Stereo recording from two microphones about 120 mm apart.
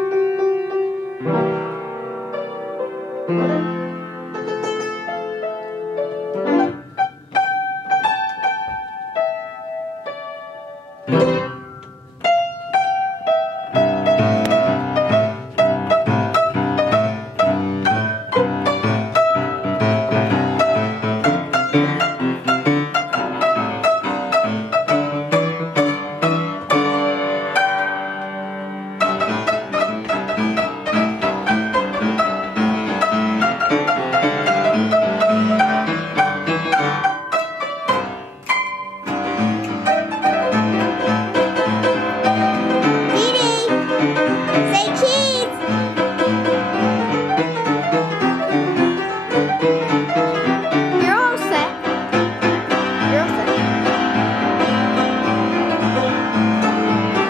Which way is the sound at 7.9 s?
35° left (ahead or behind).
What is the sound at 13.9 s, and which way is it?
Music, 40° left (ahead or behind).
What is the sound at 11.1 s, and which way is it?
Music, 15° left (ahead or behind).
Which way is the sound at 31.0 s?
5° left (ahead or behind).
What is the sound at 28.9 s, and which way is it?
Music, 5° left (ahead or behind).